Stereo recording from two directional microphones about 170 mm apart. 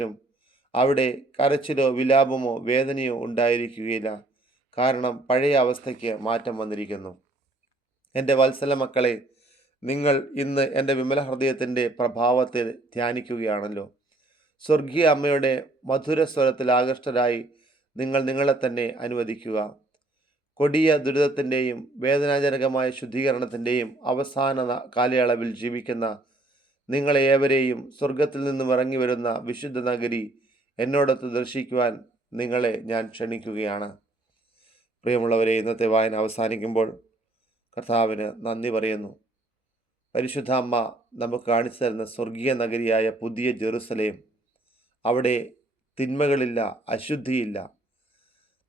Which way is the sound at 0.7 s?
35° left (ahead or behind).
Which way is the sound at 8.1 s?
35° left (ahead or behind).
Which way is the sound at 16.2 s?
30° left (ahead or behind).